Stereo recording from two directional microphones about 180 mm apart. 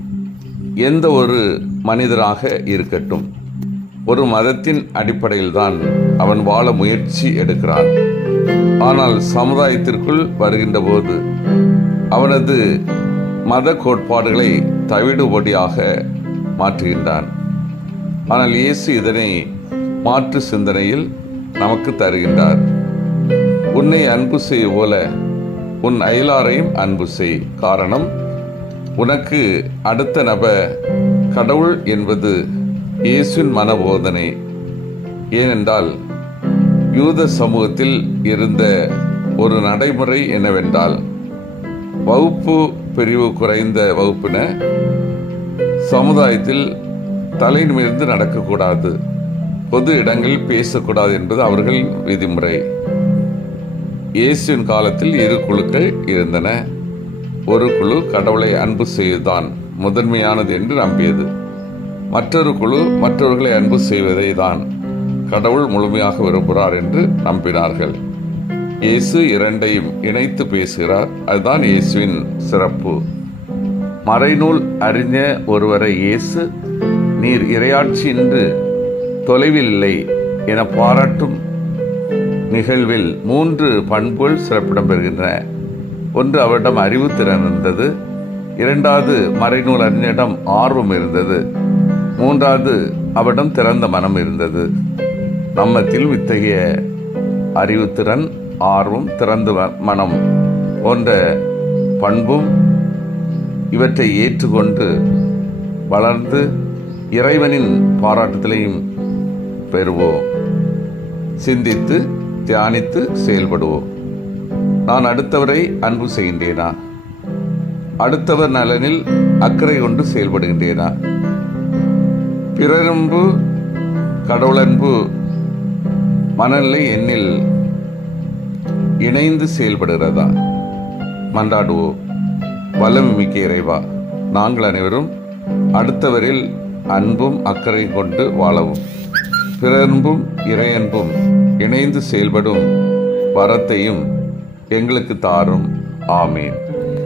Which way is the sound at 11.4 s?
5° right (ahead or behind).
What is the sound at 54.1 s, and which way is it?
Speech, 25° left (ahead or behind).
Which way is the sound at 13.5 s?
20° left (ahead or behind).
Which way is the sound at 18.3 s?
20° left (ahead or behind).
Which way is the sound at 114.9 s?
20° left (ahead or behind).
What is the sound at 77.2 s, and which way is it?
Speech, 15° left (ahead or behind).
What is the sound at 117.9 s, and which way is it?
Speech, 20° left (ahead or behind).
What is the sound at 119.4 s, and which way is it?
Speech, 15° left (ahead or behind).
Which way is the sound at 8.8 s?
20° left (ahead or behind).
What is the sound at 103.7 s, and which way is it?
Speech, 15° left (ahead or behind).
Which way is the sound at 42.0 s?
20° left (ahead or behind).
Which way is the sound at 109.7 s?
15° left (ahead or behind).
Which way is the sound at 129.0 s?
25° left (ahead or behind).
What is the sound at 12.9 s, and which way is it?
Music, 5° right (ahead or behind).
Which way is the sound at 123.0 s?
20° left (ahead or behind).